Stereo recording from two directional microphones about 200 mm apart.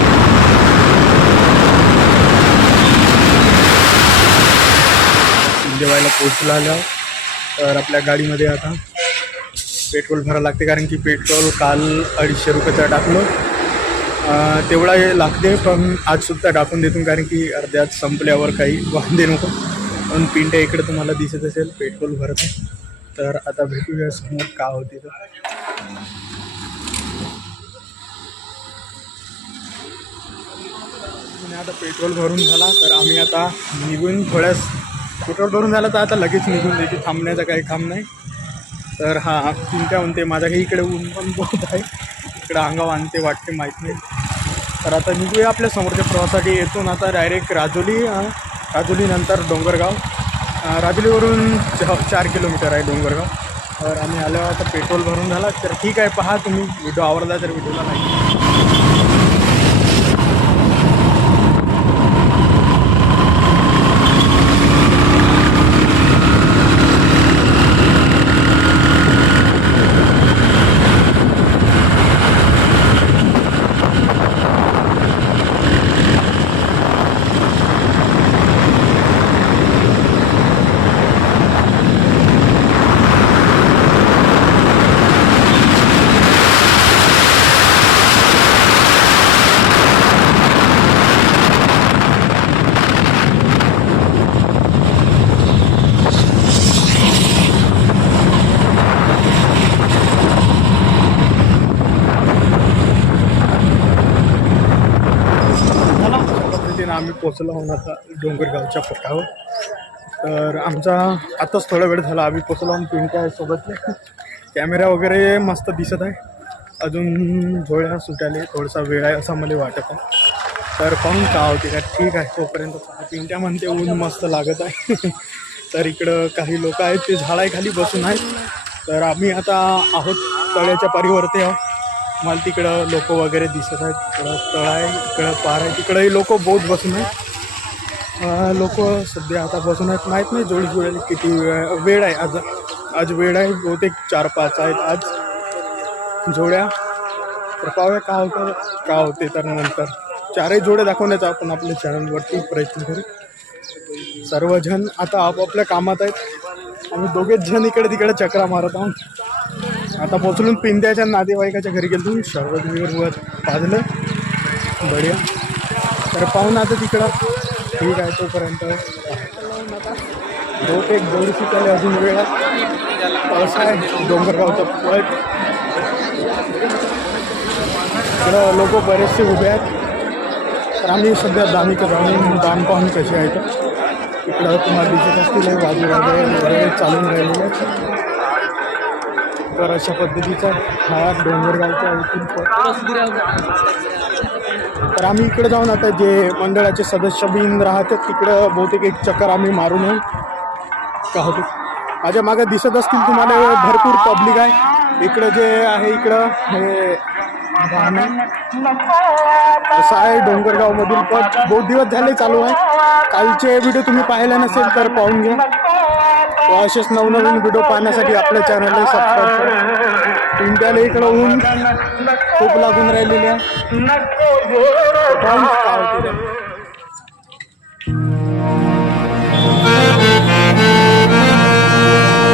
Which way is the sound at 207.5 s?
50° left (ahead or behind).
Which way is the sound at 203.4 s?
5° left (ahead or behind).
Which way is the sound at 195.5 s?
30° left (ahead or behind).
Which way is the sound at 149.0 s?
Centre (ahead or behind).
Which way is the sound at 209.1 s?
15° left (ahead or behind).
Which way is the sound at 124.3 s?
15° left (ahead or behind).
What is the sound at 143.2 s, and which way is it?
A man's voice, 10° left (ahead or behind).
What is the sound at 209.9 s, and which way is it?
A man's voice, 20° left (ahead or behind).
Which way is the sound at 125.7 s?
Centre (ahead or behind).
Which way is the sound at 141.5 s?
10° left (ahead or behind).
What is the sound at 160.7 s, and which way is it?
Speech, 5° left (ahead or behind).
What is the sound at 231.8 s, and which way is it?
Music, centre (ahead or behind).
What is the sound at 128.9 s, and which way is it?
Speech, 10° left (ahead or behind).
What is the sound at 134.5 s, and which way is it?
Speech, centre (ahead or behind).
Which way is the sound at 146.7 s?
25° right (ahead or behind).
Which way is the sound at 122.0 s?
45° right (ahead or behind).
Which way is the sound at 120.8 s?
20° right (ahead or behind).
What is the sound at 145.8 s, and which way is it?
Music, 30° right (ahead or behind).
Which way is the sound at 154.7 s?
10° left (ahead or behind).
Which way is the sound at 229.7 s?
Centre (ahead or behind).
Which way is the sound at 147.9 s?
10° left (ahead or behind).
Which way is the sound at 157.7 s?
5° left (ahead or behind).